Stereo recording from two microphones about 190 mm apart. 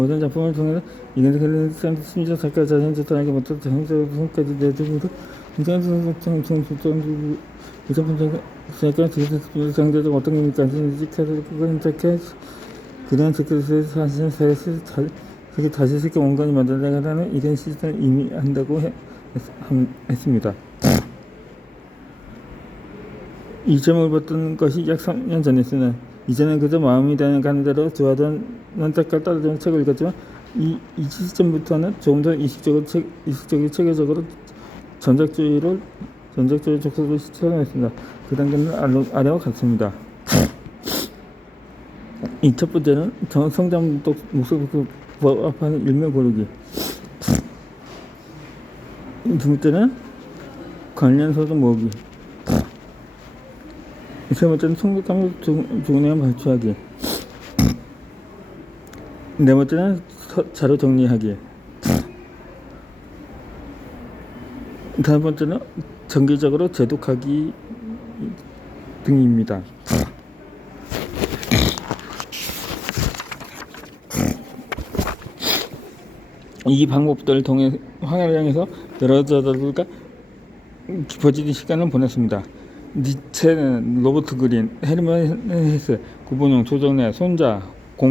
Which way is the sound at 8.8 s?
25° right (ahead or behind).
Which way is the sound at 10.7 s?
35° right (ahead or behind).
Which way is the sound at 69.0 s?
5° right (ahead or behind).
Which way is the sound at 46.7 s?
15° right (ahead or behind).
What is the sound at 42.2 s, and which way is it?
Speech, 5° right (ahead or behind).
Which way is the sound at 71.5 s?
15° right (ahead or behind).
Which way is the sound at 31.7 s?
15° right (ahead or behind).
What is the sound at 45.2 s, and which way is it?
A man's voice, 10° right (ahead or behind).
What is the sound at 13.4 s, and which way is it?
Speech, 20° right (ahead or behind).